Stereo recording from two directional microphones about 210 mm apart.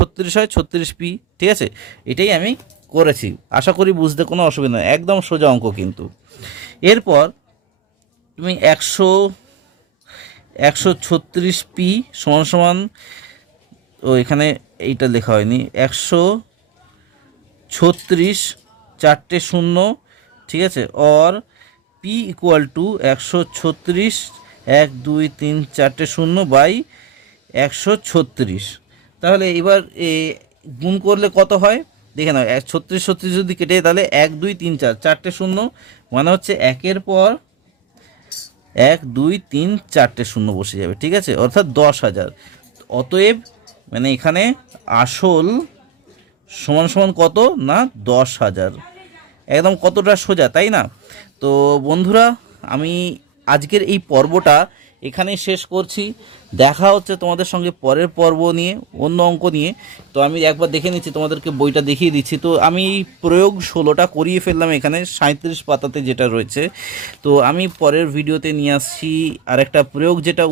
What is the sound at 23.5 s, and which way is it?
A man's voice, 55° right (ahead or behind).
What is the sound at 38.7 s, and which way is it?
A man's voice, 50° right (ahead or behind).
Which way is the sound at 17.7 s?
60° right (ahead or behind).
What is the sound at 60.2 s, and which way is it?
A man's voice, 30° right (ahead or behind).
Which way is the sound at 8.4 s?
60° right (ahead or behind).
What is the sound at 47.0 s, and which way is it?
Speech, 55° right (ahead or behind).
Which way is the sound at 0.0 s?
50° right (ahead or behind).